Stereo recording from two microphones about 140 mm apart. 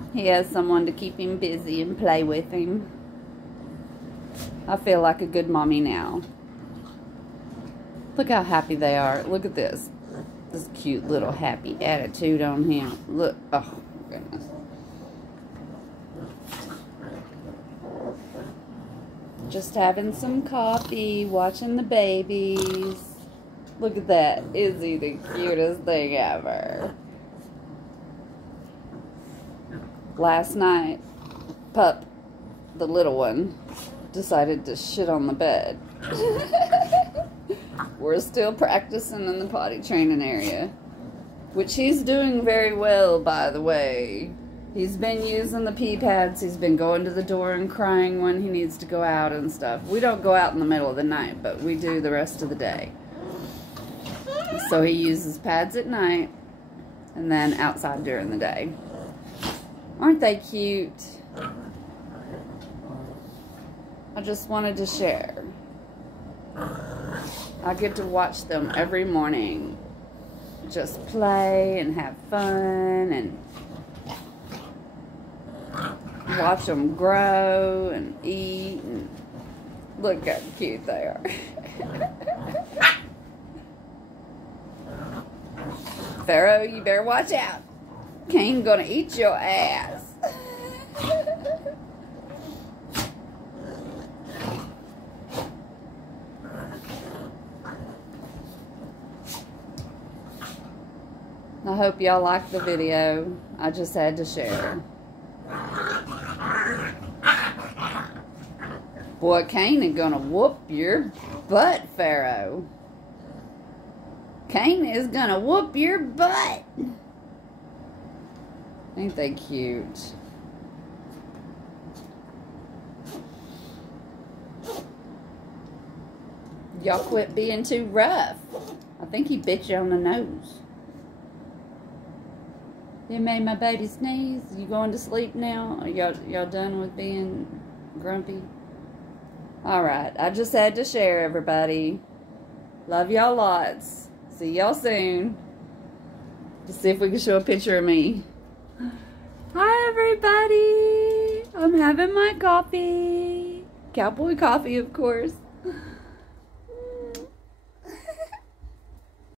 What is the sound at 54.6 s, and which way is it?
A woman's voice, 20° left (ahead or behind).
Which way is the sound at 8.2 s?
15° left (ahead or behind).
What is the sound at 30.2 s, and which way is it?
A woman's voice, 25° left (ahead or behind).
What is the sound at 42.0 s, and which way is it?
Speech, 25° left (ahead or behind).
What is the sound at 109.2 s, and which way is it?
Speech, 20° left (ahead or behind).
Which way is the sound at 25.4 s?
25° left (ahead or behind).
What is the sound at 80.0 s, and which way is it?
A woman's voice, 20° left (ahead or behind).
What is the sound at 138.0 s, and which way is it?
A woman's voice, 30° left (ahead or behind).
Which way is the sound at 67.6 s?
20° left (ahead or behind).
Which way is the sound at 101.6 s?
25° left (ahead or behind).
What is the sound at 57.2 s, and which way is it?
A woman's voice, 20° left (ahead or behind).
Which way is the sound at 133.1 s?
25° left (ahead or behind).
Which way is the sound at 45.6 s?
20° left (ahead or behind).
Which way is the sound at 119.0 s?
25° left (ahead or behind).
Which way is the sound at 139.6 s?
25° left (ahead or behind).